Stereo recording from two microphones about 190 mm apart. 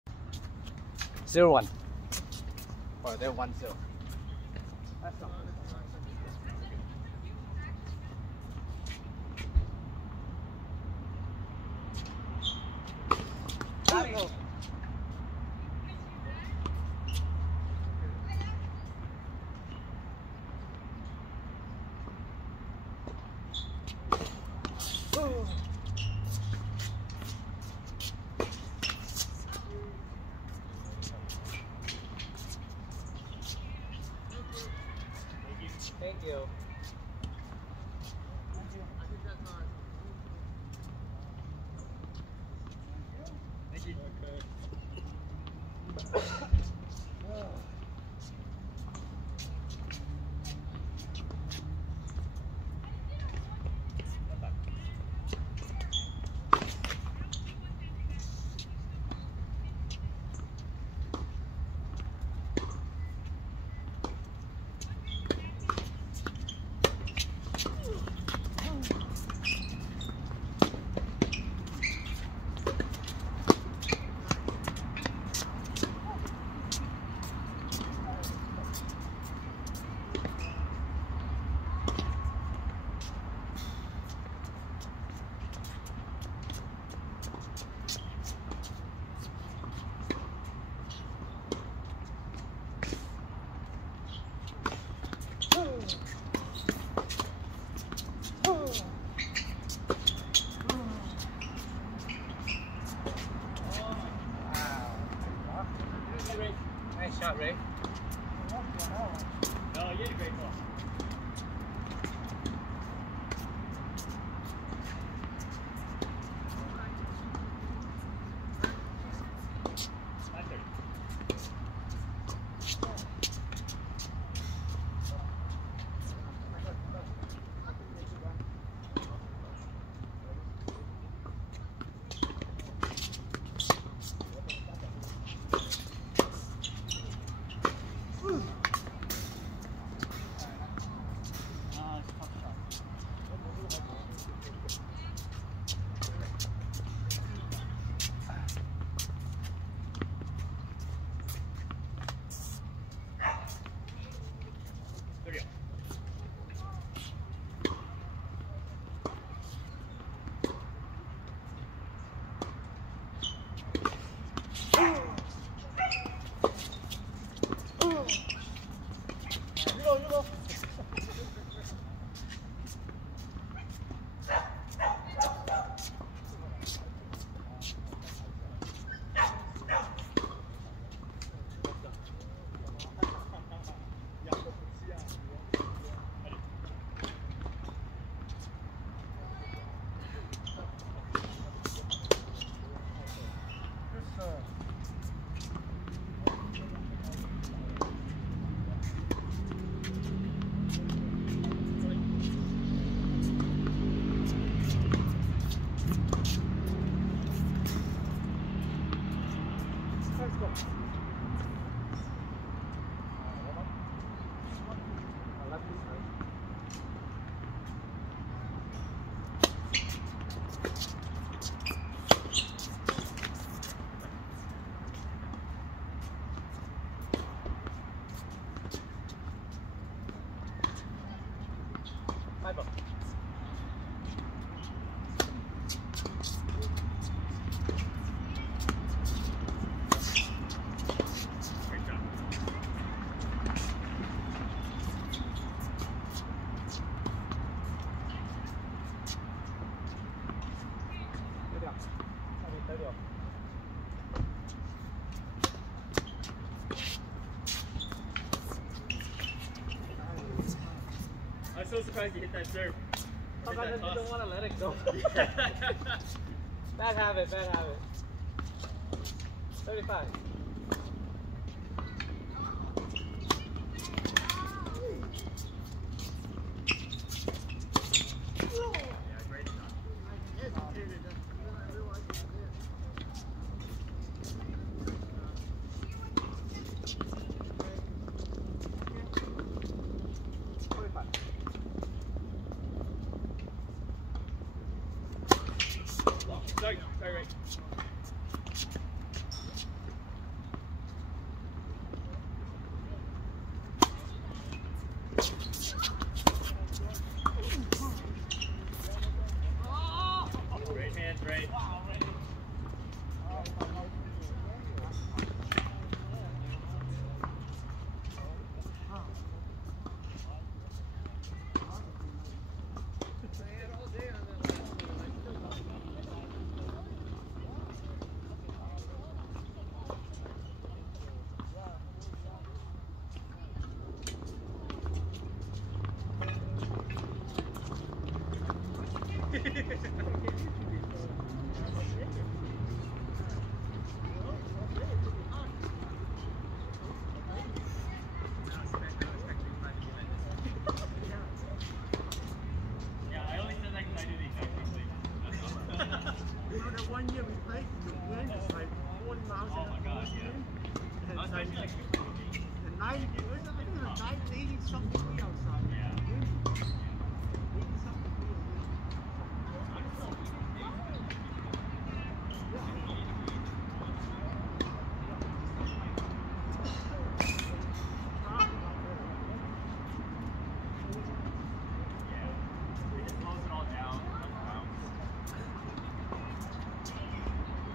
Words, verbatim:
Zero one. Or they're one zero. That's not. Hello. Thank you. Thank you. Okay. Nice shot, Ray. No, you did a great ball. I'm so surprised you hit that serve. How about you don't want to let it go? Bad habit, bad habit. thirty-five. Sorry, sorry, right. Right hand, right. One year we played in the wind, it's like forty miles an hour. Oh my god, yeah. And I was like, like the ninety, I think it was eighty something feet outside. Yeah. eighty something feet.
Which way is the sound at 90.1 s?
55° right (ahead or behind).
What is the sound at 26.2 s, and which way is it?
Shuffle, 20° right (ahead or behind).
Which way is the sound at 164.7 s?
25° right (ahead or behind).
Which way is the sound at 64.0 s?
25° right (ahead or behind).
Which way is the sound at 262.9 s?
10° left (ahead or behind).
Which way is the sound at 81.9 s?
20° right (ahead or behind).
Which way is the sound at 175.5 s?
50° left (ahead or behind).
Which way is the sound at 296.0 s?
60° right (ahead or behind).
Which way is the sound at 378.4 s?
35° left (ahead or behind).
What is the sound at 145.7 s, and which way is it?
Vehicle, 20° right (ahead or behind).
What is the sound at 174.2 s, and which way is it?
Bow-wow, 45° left (ahead or behind).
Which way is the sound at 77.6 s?
15° left (ahead or behind).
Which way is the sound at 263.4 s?
10° left (ahead or behind).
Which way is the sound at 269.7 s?
25° left (ahead or behind).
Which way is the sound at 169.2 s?
25° right (ahead or behind).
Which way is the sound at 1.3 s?
15° left (ahead or behind).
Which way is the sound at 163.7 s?
55° right (ahead or behind).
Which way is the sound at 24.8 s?
25° right (ahead or behind).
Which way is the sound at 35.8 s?
25° left (ahead or behind).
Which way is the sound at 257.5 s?
10° right (ahead or behind).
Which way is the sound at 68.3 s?
10° right (ahead or behind).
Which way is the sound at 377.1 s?
60° right (ahead or behind).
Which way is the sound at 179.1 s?
45° left (ahead or behind).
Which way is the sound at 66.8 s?
35° left (ahead or behind).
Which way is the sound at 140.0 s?
60° right (ahead or behind).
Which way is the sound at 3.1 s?
15° left (ahead or behind).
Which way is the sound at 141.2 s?
25° right (ahead or behind).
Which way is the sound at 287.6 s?
20° right (ahead or behind).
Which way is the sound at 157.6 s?
55° right (ahead or behind).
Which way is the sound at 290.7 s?
25° right (ahead or behind).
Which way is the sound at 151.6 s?
15° right (ahead or behind).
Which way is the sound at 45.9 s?
25° left (ahead or behind).